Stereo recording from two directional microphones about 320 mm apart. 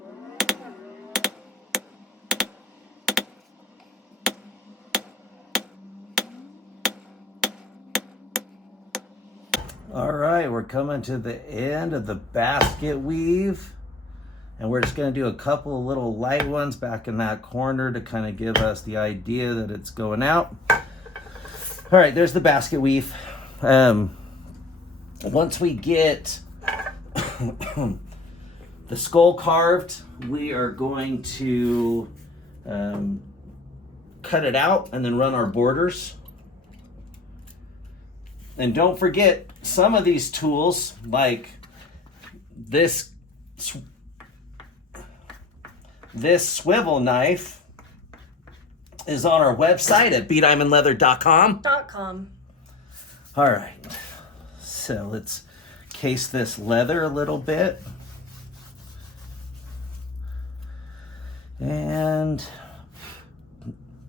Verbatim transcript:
All right, we're coming to the end of the basket weave, and we're just going to do a couple of little light ones back in that corner to kind of give us the idea that it's going out. All right, there's the basket weave. Um, once we get the skull carved, we are going to um, cut it out and then run our borders. And don't forget, some of these tools, like this, this swivel knife, is on our website at b diamond leather dot com. .com. All right, so let's case this leather a little bit. And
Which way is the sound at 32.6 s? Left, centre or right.
Centre.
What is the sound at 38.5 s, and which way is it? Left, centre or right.
Speech, left.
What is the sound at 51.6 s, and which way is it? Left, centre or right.
Speech, centre.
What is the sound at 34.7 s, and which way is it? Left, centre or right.
Speech, left.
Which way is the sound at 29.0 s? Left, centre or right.
Centre.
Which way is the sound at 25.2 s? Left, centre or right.
Left.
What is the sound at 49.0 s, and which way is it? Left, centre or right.
Speech, left.